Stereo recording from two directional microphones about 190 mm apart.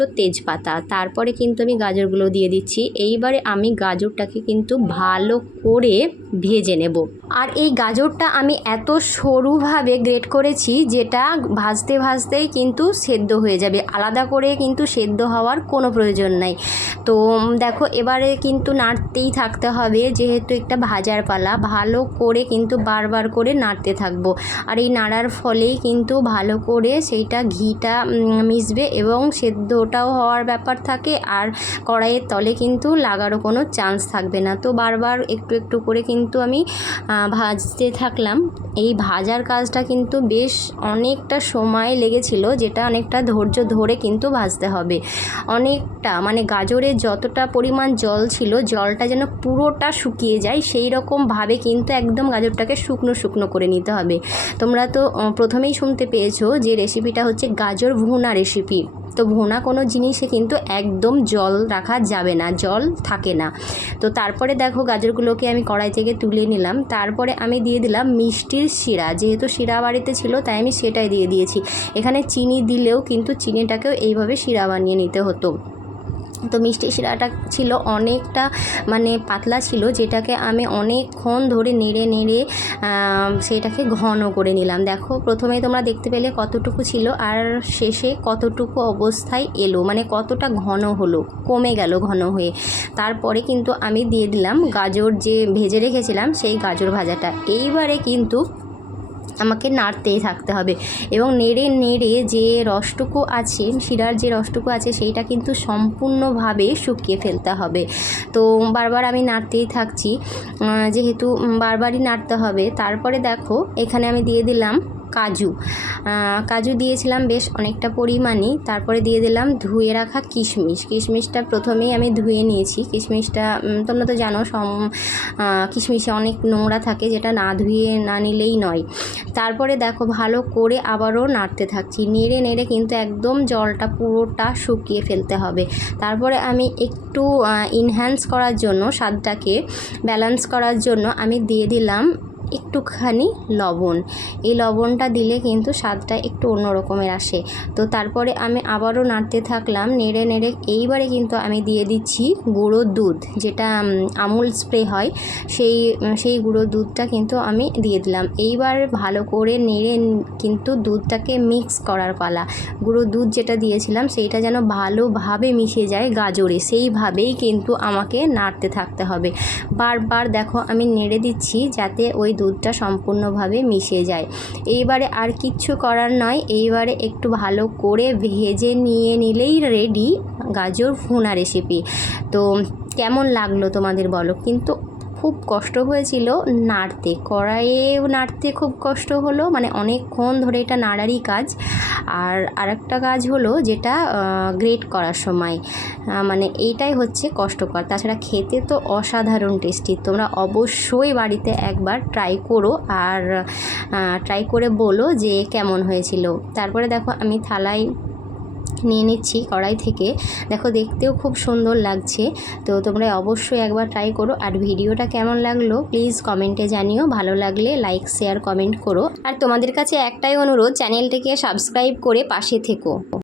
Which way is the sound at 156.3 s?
15° left (ahead or behind).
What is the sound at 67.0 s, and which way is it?
A woman's voice, 15° left (ahead or behind).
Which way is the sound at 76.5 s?
10° left (ahead or behind).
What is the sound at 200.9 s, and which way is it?
A woman's voice, 15° left (ahead or behind).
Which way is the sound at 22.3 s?
10° left (ahead or behind).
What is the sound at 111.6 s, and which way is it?
Speech, 15° left (ahead or behind).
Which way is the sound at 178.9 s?
15° left (ahead or behind).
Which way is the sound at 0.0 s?
5° left (ahead or behind).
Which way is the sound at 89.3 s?
15° left (ahead or behind).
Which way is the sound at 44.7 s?
10° left (ahead or behind).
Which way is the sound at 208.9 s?
15° left (ahead or behind).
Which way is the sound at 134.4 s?
15° left (ahead or behind).